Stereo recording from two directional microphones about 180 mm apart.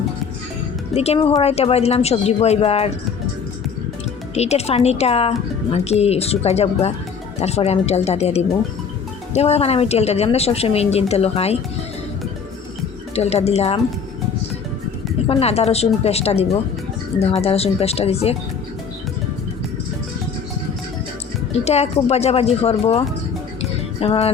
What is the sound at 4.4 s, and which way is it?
Speech, 35° left (ahead or behind).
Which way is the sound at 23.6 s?
35° left (ahead or behind).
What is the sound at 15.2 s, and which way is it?
Speech, 35° left (ahead or behind).